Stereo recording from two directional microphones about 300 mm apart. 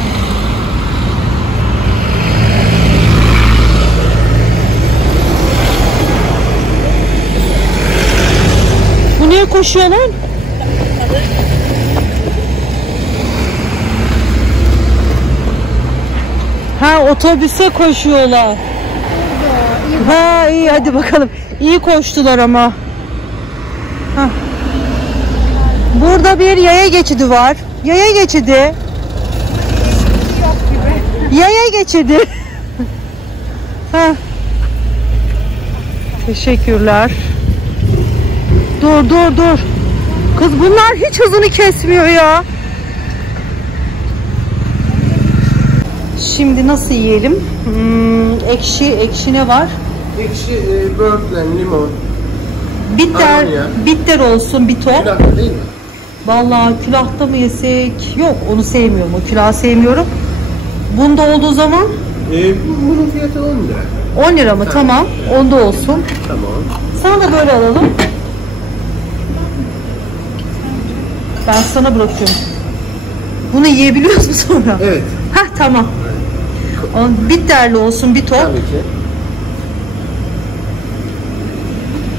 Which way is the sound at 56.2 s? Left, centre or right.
Centre.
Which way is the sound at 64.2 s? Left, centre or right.
Centre.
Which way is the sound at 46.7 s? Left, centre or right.
Centre.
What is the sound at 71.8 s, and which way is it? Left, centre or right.
A woman's voice, centre.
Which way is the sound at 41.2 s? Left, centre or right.
Centre.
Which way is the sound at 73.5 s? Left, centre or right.
Centre.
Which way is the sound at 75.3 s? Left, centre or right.
Centre.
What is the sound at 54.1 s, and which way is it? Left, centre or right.
Speech, centre.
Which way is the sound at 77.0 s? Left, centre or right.
Centre.